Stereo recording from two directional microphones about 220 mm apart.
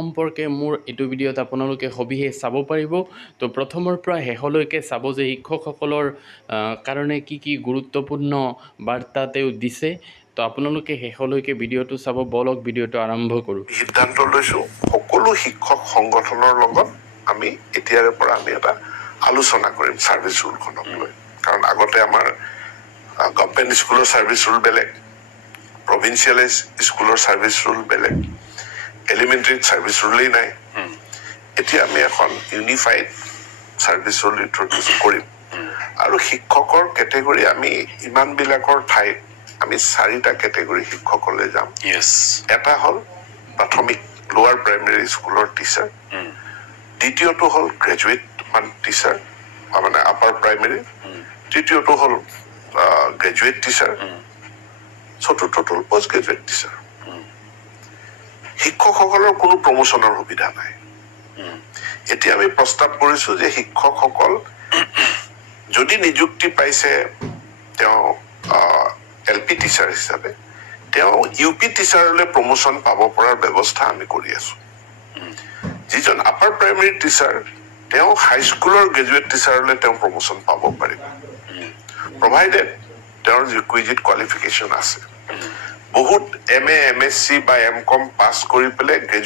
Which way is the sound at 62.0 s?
40° left (ahead or behind).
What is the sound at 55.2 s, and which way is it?
A man's voice, 40° left (ahead or behind).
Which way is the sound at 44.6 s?
40° left (ahead or behind).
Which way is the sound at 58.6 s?
40° left (ahead or behind).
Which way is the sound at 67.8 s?
40° left (ahead or behind).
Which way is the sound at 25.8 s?
40° left (ahead or behind).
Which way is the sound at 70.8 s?
40° left (ahead or behind).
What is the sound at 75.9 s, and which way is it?
Speech, 40° left (ahead or behind).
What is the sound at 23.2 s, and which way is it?
Speech, 40° left (ahead or behind).